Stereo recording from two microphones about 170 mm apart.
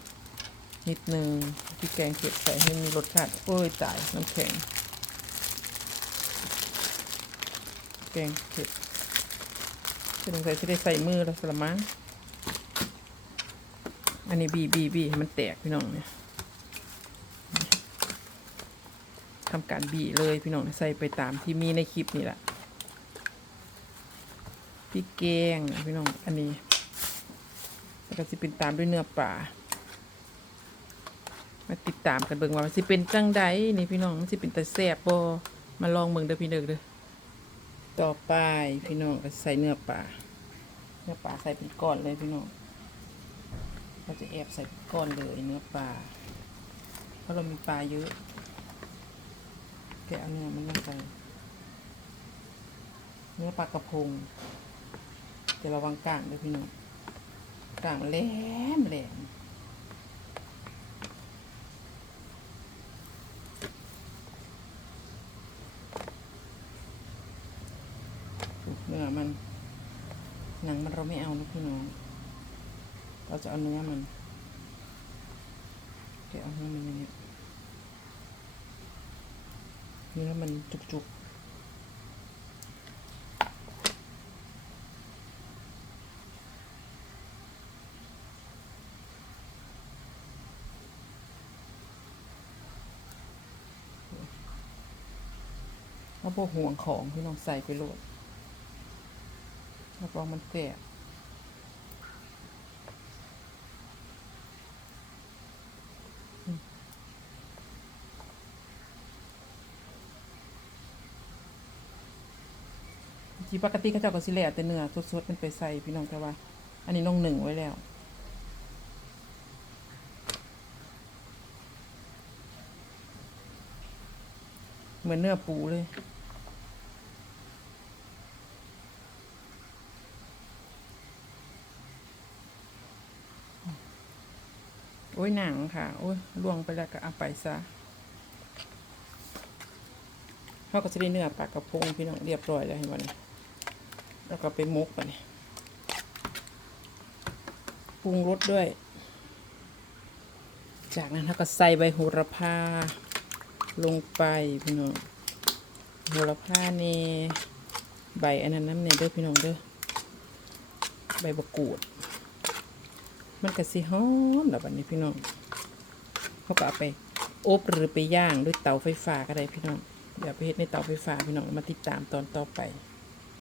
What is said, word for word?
นิดนึงที่แกงเผ็ดใส่ให้มีรสชาติโอ้ยตายน้ำแข็งแกงเผ็ดจะต้องใส่ที่ได้ใส่มือแล้วสละมั้งอันนี้บีบีบีให้มันแตกพี่น้องเนี่ยทำการบีเลยพี่น้องใส่ไปตามที่มีในคลิปนี่แหละพริกแกงพี่น้องอันนี้แล้วก็จะเป็นตามด้วยเนื้อปลามาติดตามกันเบิ่งว่ามันจะเป็นจังใดนี่พี่น้องมันจะเป็นแต่แซ่บบ่มาลองเบิ่งเด้อพี่เด้อเด้อต่อไปพี่น้องก็ใส่เนื้อปลาเนื้อปลาใส่เป็นก้อนเลยพี่น้องเราจะแอบใส่ก้อนเลยเนื้อปลาเพราะเรามีปลาเยอะแกะเอาเนื้อมันลงไปเนื้อปลากระพงแต่ระวังก้างด้วยพี่น้องก้างแหลมแหลมเนื้อมันหนังมันเราไม่เอานะพี่น้องเราจะเอาเนื้อมันแกะเอาเนื้อมันอย่างนี้เนื้อมันจุกๆแล้วพวกห่วงของพี่น้องใส่ไปโหลดแล้วก็มันแก่ที่ปกติเขาเจ้าก็สิแหล่แต่เนื้อสดๆมันไปใส่พี่น้องแต่ว่าอันนี้น้องหนึ่งไว้แล้วเหมือนเนื้อปูเลยโอ้ยหนังค่ะโอ้ยลวงไปแล้วก็เอาไปซะเขาก็จะได้เนื้อปลากระพงพี่น้องเรียบร้อยแล้วเห็นไหมแล้วก็ไปมกไปนี่ปรุงรสด้วยจากนั้นเขาก็ใส่ใบโหระพาลงไปพี่น้องโหระพานี่ใบอันนั้นน้ำเนี่ยเด้อพี่น้องเด้อใบมะกรูดมันก็สิหอมแบบนี้พี่น้องเขาก็เอาไปอบหรือไปย่างด้วยเตาไฟฟ้าก็ได้พี่น้องเดี๋ยวไปเฮ็ดในเตาไฟฟ้าพี่น้องมาติดตามตอนต่อไป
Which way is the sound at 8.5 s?
15° left (ahead or behind).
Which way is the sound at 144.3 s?
50° left (ahead or behind).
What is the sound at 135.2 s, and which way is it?
Speech, 10° left (ahead or behind).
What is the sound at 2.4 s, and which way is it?
Speech, 40° left (ahead or behind).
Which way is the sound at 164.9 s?
35° left (ahead or behind).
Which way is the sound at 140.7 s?
45° left (ahead or behind).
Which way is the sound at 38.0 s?
45° left (ahead or behind).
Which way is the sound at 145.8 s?
Centre (ahead or behind).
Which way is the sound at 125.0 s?
10° left (ahead or behind).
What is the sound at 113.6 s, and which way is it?
Speech, 15° left (ahead or behind).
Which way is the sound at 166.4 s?
40° left (ahead or behind).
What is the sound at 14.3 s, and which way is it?
Speech, 10° left (ahead or behind).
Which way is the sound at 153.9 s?
40° left (ahead or behind).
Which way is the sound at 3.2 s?
15° left (ahead or behind).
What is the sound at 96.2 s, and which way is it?
Speech, 40° left (ahead or behind).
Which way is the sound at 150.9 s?
25° left (ahead or behind).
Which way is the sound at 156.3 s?
40° left (ahead or behind).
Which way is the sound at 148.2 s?
40° left (ahead or behind).